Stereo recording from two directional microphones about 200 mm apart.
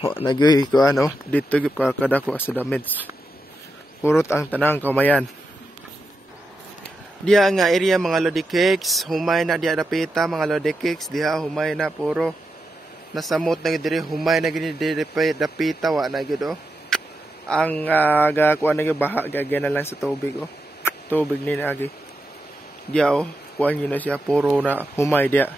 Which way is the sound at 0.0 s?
25° left (ahead or behind).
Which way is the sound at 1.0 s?
5° left (ahead or behind).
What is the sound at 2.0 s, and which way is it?
Speech, 10° left (ahead or behind).